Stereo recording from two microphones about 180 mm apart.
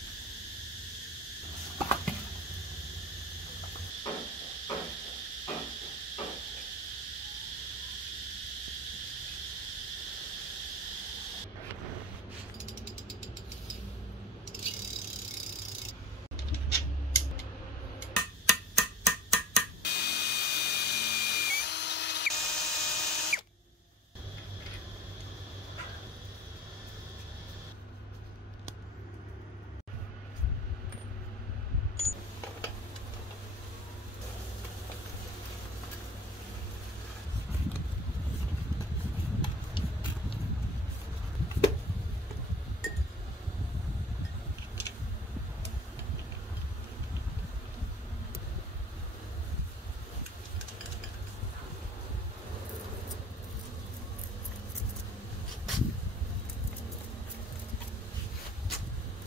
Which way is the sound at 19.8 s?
65° left (ahead or behind).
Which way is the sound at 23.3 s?
45° left (ahead or behind).